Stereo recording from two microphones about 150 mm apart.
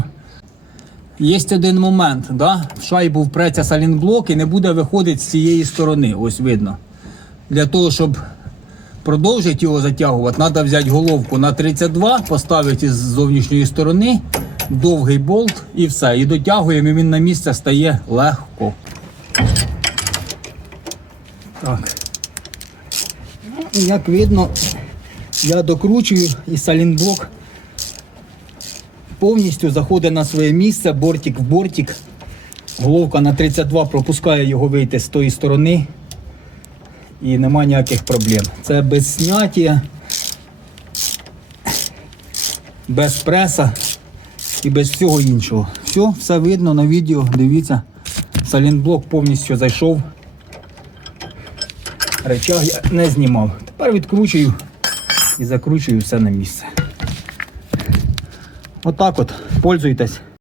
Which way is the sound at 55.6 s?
40° right (ahead or behind).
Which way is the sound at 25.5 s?
40° right (ahead or behind).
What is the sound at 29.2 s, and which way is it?
Speech, 40° right (ahead or behind).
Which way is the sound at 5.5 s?
20° right (ahead or behind).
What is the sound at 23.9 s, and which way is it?
Speech, 40° right (ahead or behind).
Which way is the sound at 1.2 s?
40° right (ahead or behind).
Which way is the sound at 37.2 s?
35° right (ahead or behind).